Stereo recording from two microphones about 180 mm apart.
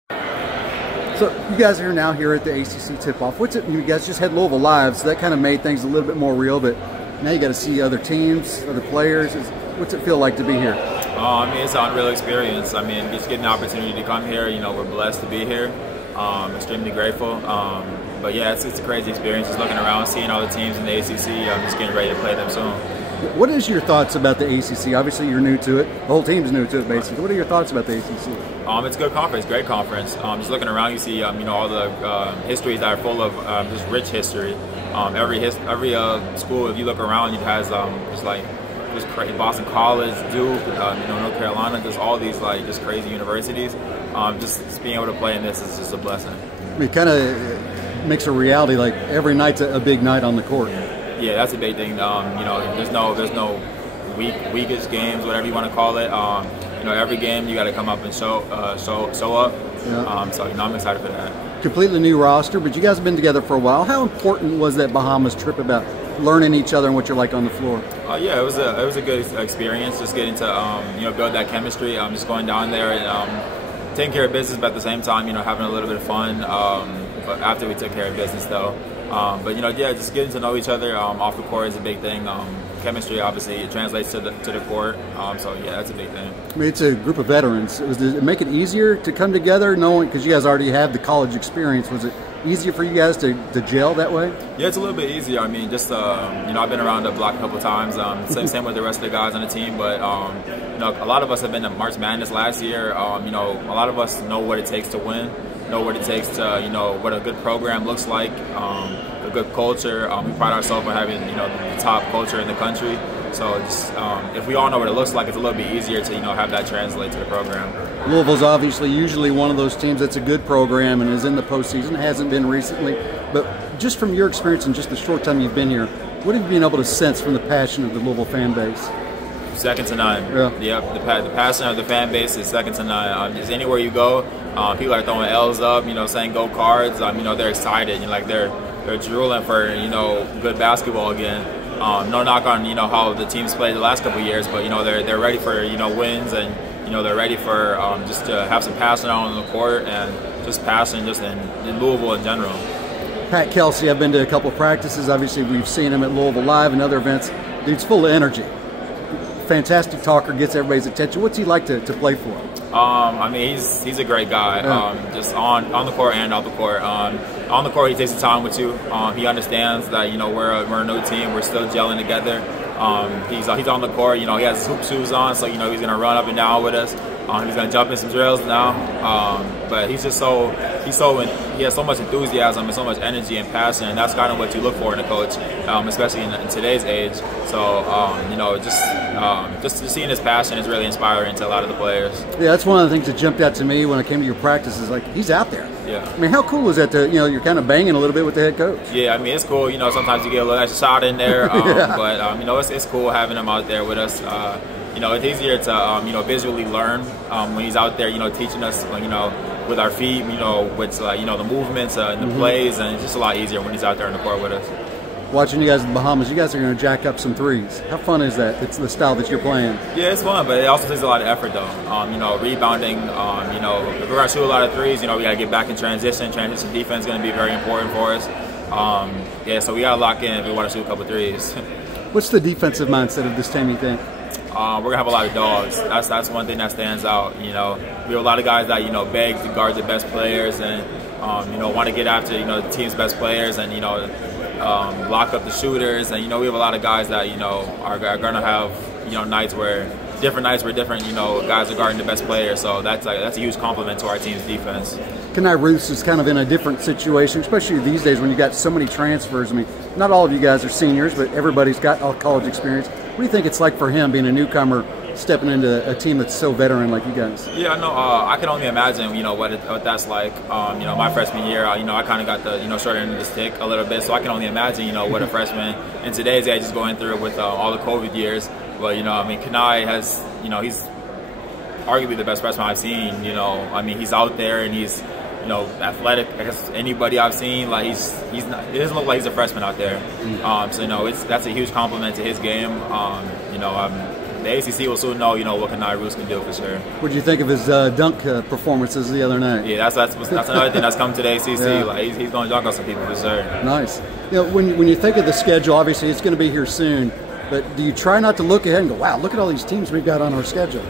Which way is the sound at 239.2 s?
10° right (ahead or behind).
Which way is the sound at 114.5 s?
10° right (ahead or behind).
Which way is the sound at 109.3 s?
5° right (ahead or behind).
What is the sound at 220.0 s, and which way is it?
A man's voice, 10° right (ahead or behind).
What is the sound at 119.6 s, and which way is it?
A man's voice, 30° right (ahead or behind).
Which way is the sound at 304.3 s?
30° right (ahead or behind).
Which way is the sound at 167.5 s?
5° right (ahead or behind).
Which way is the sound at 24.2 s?
20° right (ahead or behind).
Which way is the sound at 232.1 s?
25° right (ahead or behind).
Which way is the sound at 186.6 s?
5° right (ahead or behind).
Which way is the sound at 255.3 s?
20° right (ahead or behind).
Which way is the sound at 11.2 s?
5° right (ahead or behind).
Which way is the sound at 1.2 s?
10° right (ahead or behind).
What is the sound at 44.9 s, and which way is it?
Speech, 10° right (ahead or behind).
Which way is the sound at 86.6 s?
25° right (ahead or behind).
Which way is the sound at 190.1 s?
5° right (ahead or behind).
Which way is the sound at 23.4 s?
25° right (ahead or behind).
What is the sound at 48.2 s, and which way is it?
Speech, 25° right (ahead or behind).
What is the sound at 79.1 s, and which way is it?
Speech, 10° right (ahead or behind).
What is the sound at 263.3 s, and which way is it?
Speech, 20° right (ahead or behind).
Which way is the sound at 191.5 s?
5° right (ahead or behind).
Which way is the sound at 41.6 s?
10° right (ahead or behind).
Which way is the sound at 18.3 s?
10° right (ahead or behind).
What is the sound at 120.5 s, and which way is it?
Speech, 15° right (ahead or behind).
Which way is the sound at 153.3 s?
20° right (ahead or behind).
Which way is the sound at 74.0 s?
5° right (ahead or behind).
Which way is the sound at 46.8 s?
25° right (ahead or behind).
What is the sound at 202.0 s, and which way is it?
Speech, 5° right (ahead or behind).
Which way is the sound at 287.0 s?
10° right (ahead or behind).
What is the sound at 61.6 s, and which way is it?
Speech, 25° right (ahead or behind).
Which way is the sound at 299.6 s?
5° right (ahead or behind).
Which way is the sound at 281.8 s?
5° right (ahead or behind).